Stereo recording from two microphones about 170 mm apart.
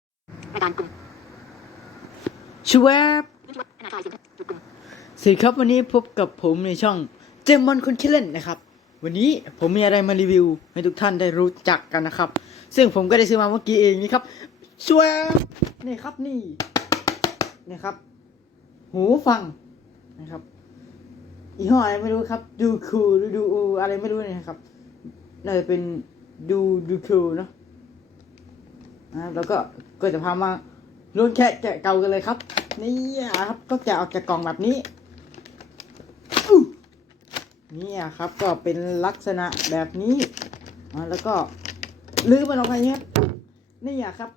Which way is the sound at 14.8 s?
35° left (ahead or behind).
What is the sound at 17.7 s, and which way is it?
Speech, 15° left (ahead or behind).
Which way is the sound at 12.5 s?
40° left (ahead or behind).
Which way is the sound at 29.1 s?
20° left (ahead or behind).